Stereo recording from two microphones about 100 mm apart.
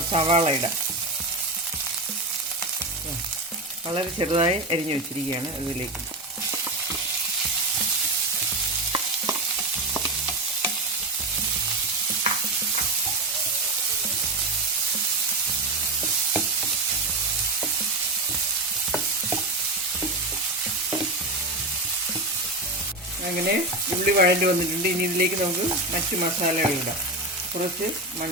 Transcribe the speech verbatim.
സവാള ഇടാം. വളരെ ചെറുതായി അരിഞ്ഞു വെച്ചിരിക്കുകയാണ് അതിലേക്ക്. അങ്ങനെ ഉള്ളി വഴണ്ടി വന്നിട്ടുണ്ട്. ഇനി ഇതിലേക്ക് നമുക്ക് മറ്റ് മസാലകൾ ഇടാം. കുറച്ച് മഞ്ഞ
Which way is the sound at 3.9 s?
60° right (ahead or behind).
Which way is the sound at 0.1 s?
70° right (ahead or behind).